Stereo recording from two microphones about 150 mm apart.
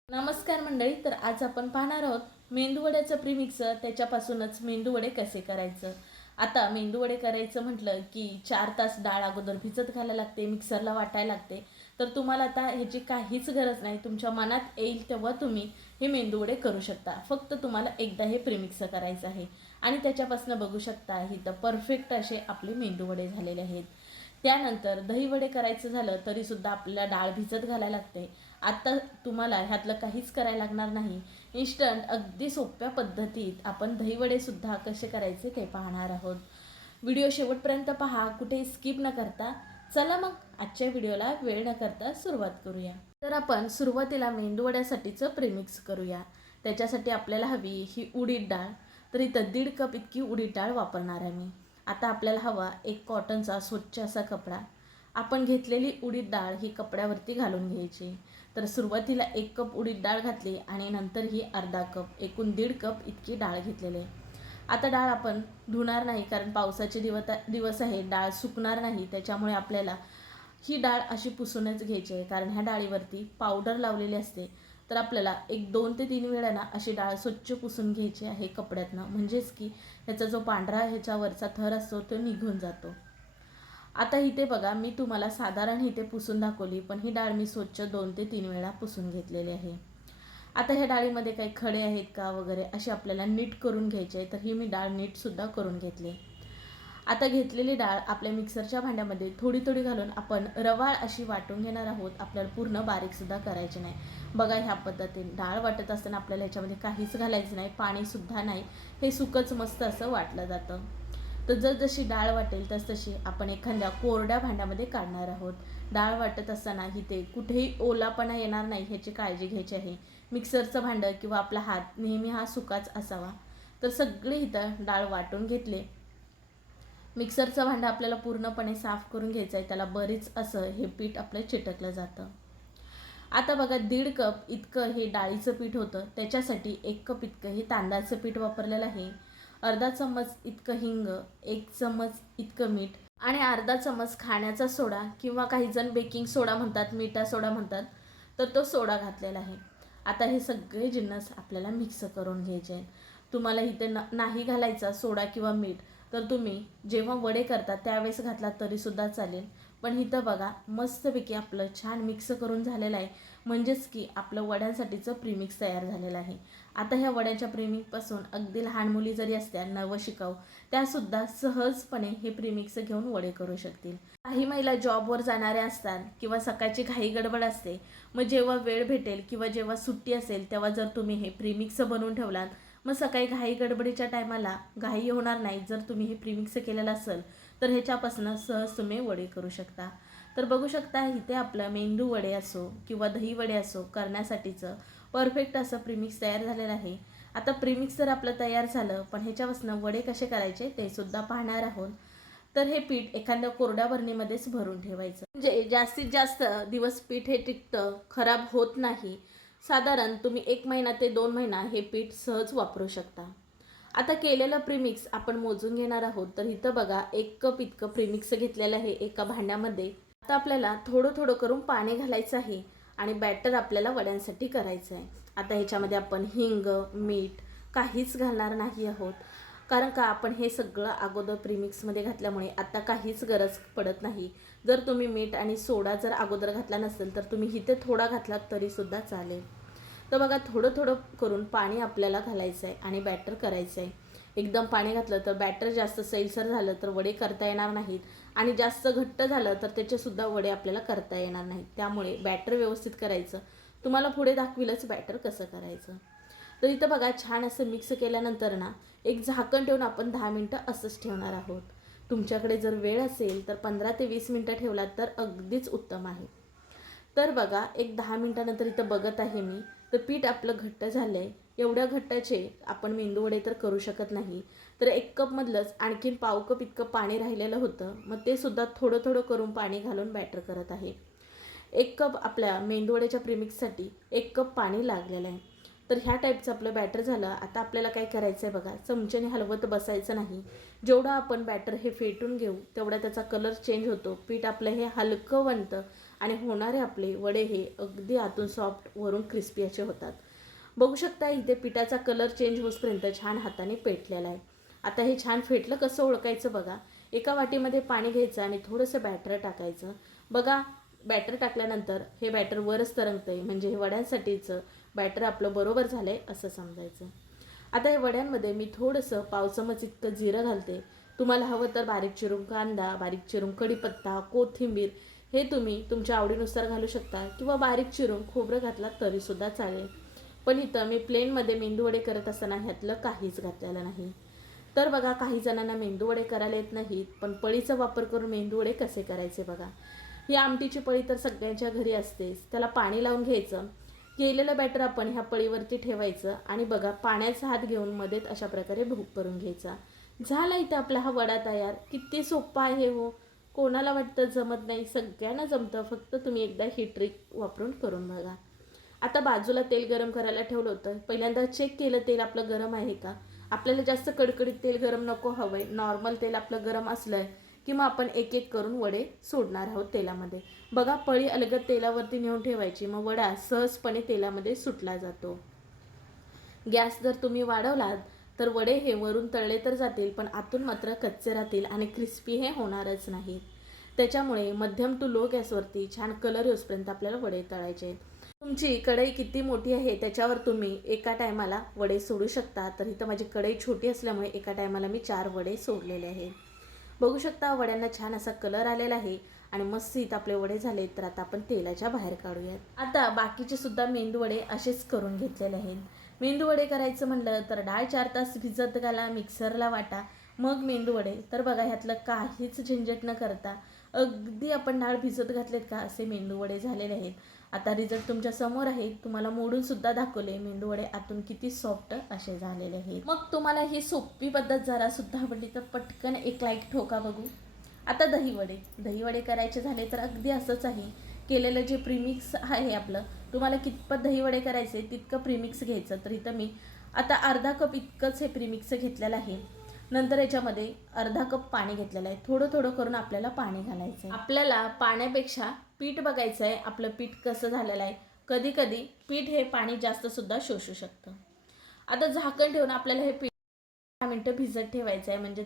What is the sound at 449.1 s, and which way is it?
A woman's voice, 40° left (ahead or behind).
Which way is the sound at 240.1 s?
20° left (ahead or behind).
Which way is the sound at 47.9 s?
20° left (ahead or behind).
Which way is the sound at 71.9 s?
25° left (ahead or behind).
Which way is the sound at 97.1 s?
25° left (ahead or behind).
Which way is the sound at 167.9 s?
20° left (ahead or behind).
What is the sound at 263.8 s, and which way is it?
A woman's voice, 25° left (ahead or behind).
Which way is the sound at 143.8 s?
20° left (ahead or behind).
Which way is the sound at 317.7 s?
25° left (ahead or behind).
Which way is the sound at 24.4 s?
30° left (ahead or behind).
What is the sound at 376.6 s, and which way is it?
A woman's voice, 25° left (ahead or behind).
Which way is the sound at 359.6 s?
25° left (ahead or behind).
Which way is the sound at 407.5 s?
25° left (ahead or behind).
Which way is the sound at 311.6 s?
25° left (ahead or behind).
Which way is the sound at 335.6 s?
25° left (ahead or behind).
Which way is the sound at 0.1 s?
30° left (ahead or behind).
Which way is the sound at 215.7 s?
25° left (ahead or behind).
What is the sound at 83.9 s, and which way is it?
A woman's voice, 25° left (ahead or behind).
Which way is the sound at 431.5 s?
20° left (ahead or behind).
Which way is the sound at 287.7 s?
25° left (ahead or behind).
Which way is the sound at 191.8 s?
20° left (ahead or behind).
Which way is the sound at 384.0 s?
25° left (ahead or behind).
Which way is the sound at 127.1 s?
25° left (ahead or behind).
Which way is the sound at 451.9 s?
30° left (ahead or behind).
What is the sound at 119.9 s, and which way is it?
A woman's voice, 25° left (ahead or behind).